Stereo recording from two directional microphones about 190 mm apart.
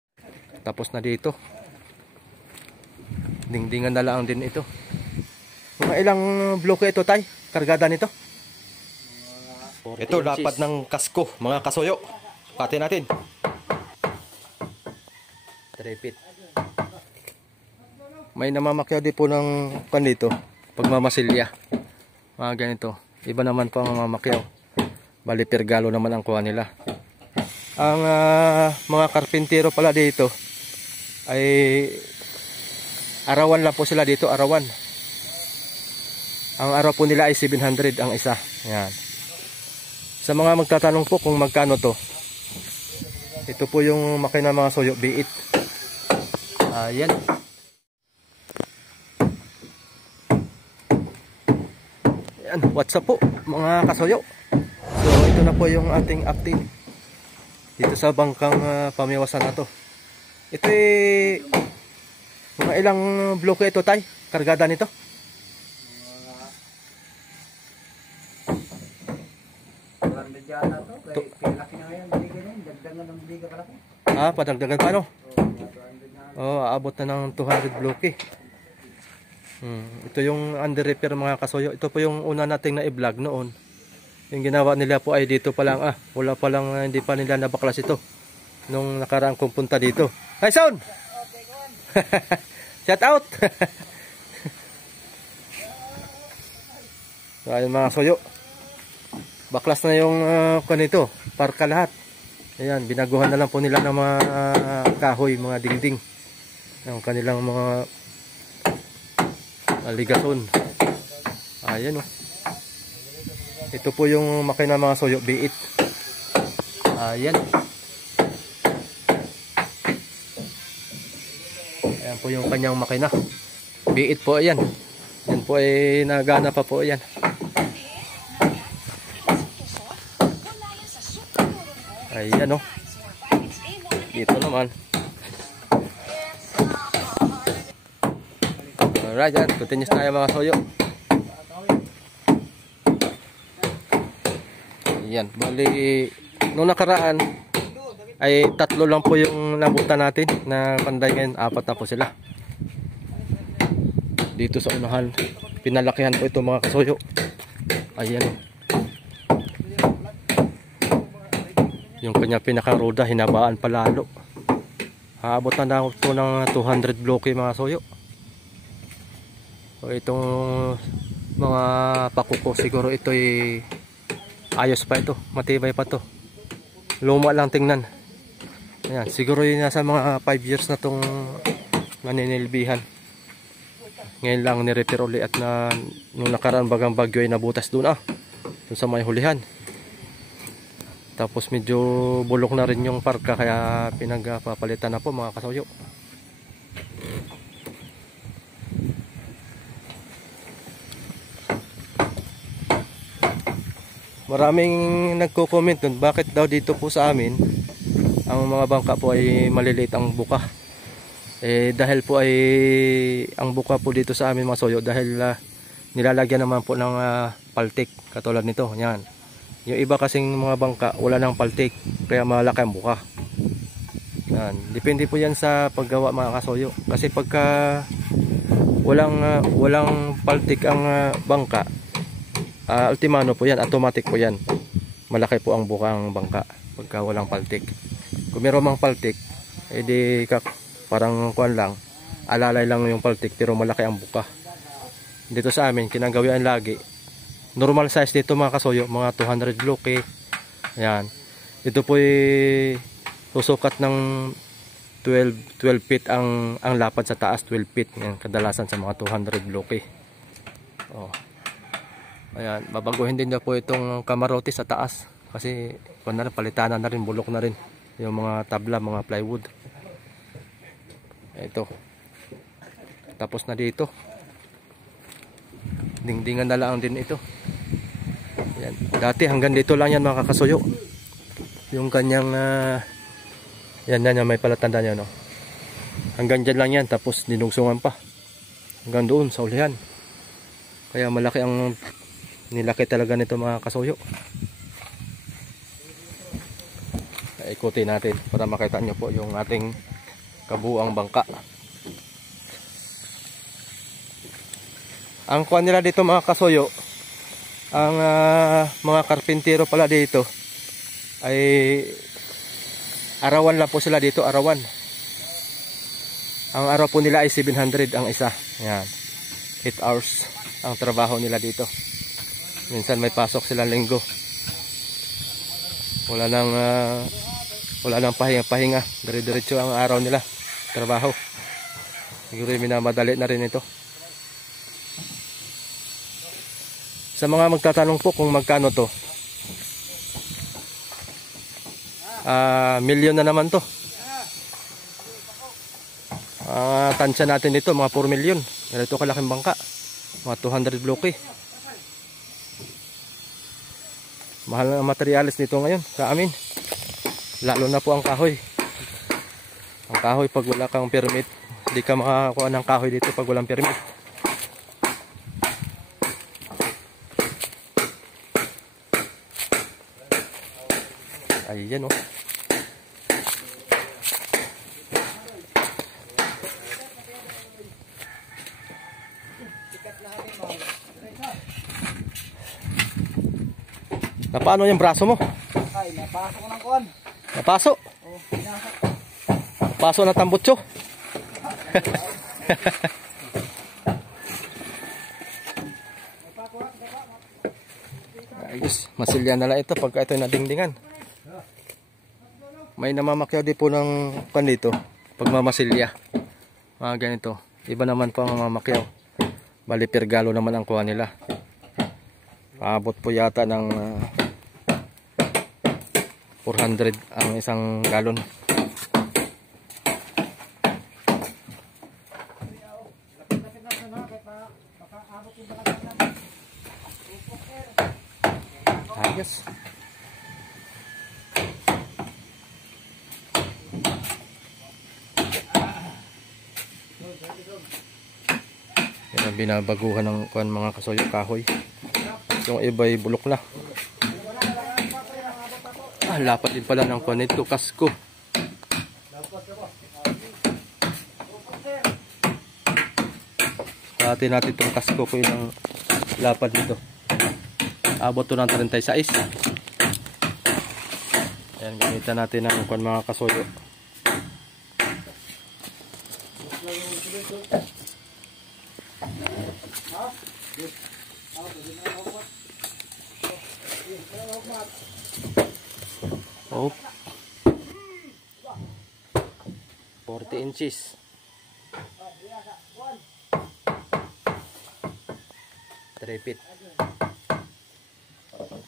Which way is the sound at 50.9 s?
55° right (ahead or behind).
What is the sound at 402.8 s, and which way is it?
A man's voice, 10° left (ahead or behind).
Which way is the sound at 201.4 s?
20° right (ahead or behind).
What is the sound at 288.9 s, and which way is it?
Speech, 5° right (ahead or behind).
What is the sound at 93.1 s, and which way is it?
Speech, 5° left (ahead or behind).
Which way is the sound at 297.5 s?
25° left (ahead or behind).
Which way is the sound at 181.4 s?
15° right (ahead or behind).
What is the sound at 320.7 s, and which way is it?
Speech, centre (ahead or behind).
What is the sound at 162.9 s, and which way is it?
Speech, 5° left (ahead or behind).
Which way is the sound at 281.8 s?
20° left (ahead or behind).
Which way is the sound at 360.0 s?
5° left (ahead or behind).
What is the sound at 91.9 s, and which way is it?
Speech, 10° left (ahead or behind).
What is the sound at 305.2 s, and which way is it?
Speech, centre (ahead or behind).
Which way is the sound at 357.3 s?
Centre (ahead or behind).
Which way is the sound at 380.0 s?
20° right (ahead or behind).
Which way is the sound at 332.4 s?
5° left (ahead or behind).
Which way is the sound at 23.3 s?
20° left (ahead or behind).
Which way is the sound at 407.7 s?
20° left (ahead or behind).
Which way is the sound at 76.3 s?
5° left (ahead or behind).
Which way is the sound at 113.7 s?
10° left (ahead or behind).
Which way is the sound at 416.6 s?
5° left (ahead or behind).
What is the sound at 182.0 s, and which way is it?
Speech, 10° left (ahead or behind).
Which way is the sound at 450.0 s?
60° left (ahead or behind).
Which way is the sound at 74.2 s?
5° left (ahead or behind).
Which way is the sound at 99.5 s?
10° left (ahead or behind).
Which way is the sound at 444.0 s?
65° left (ahead or behind).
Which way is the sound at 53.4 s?
10° left (ahead or behind).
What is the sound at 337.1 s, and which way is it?
Speech, 5° left (ahead or behind).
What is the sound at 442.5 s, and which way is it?
Speech, 10° left (ahead or behind).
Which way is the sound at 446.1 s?
5° left (ahead or behind).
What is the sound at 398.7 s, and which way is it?
A man's voice, 25° left (ahead or behind).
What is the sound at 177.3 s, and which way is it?
Speech, 5° left (ahead or behind).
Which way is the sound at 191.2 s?
10° left (ahead or behind).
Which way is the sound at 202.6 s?
25° right (ahead or behind).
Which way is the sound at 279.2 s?
5° left (ahead or behind).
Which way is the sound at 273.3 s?
5° left (ahead or behind).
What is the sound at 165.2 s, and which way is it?
Speech, 5° left (ahead or behind).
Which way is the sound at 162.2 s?
Centre (ahead or behind).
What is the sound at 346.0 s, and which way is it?
Sizzle, centre (ahead or behind).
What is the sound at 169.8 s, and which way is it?
Speech, 10° left (ahead or behind).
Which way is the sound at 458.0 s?
5° left (ahead or behind).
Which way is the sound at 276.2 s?
Centre (ahead or behind).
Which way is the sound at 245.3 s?
10° left (ahead or behind).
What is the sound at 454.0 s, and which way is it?
Speech, 5° right (ahead or behind).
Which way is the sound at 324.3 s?
60° left (ahead or behind).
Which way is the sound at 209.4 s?
5° left (ahead or behind).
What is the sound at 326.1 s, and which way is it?
Speech, centre (ahead or behind).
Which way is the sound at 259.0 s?
10° right (ahead or behind).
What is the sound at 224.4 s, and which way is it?
Speech, 5° left (ahead or behind).